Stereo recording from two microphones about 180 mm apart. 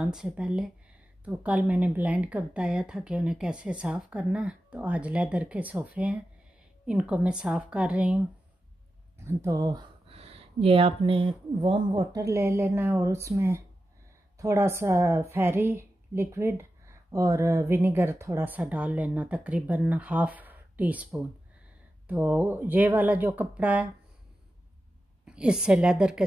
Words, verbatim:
से पहले। तो कल मैंने ब्लाइंड का बताया था कि उन्हें कैसे साफ़ करना है, तो आज लेदर के सोफ़े हैं, इनको मैं साफ़ कर रही हूँ। तो ये आपने वार्म वाटर ले लेना है और उसमें थोड़ा सा फेरी लिक्विड और विनेगर थोड़ा सा डाल लेना, तकरीबन हाफ़ टी स्पून। तो ये वाला जो कपड़ा है इससे लेदर के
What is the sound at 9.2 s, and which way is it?
Speech, 15° right (ahead or behind).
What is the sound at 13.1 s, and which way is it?
A woman's voice, 15° right (ahead or behind).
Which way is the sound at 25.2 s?
5° right (ahead or behind).